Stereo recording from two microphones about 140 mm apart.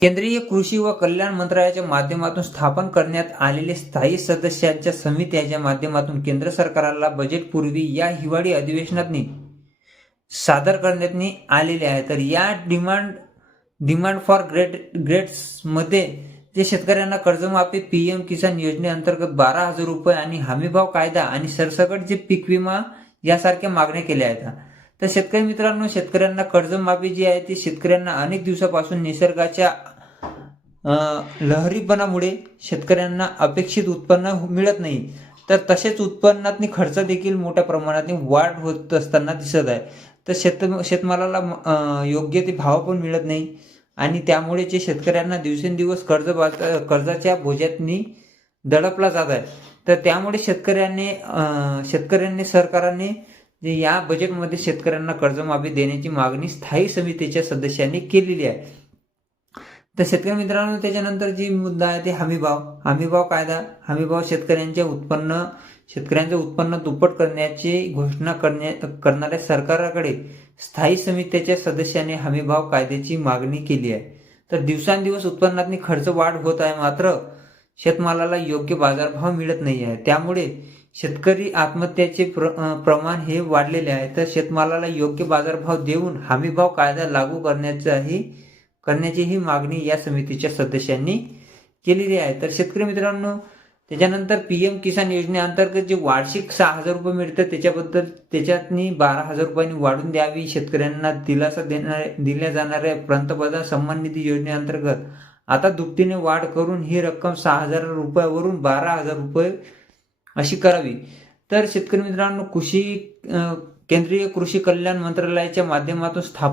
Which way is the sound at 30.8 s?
Centre (ahead or behind).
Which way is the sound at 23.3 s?
15° right (ahead or behind).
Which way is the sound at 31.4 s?
10° right (ahead or behind).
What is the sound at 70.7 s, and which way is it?
Speech, 15° right (ahead or behind).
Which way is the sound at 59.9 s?
15° right (ahead or behind).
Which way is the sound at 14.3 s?
15° right (ahead or behind).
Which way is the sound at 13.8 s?
Centre (ahead or behind).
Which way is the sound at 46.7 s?
15° right (ahead or behind).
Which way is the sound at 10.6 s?
15° right (ahead or behind).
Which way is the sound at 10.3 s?
Centre (ahead or behind).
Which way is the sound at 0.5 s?
20° right (ahead or behind).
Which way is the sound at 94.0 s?
15° right (ahead or behind).